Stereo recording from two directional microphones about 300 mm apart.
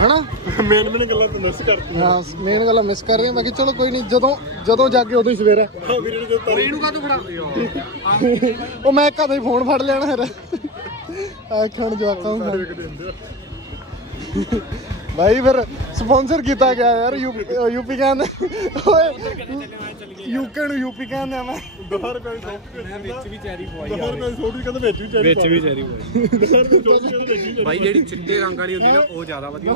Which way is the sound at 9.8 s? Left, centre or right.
Centre.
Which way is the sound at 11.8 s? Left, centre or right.
Centre.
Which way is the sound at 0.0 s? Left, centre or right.
Centre.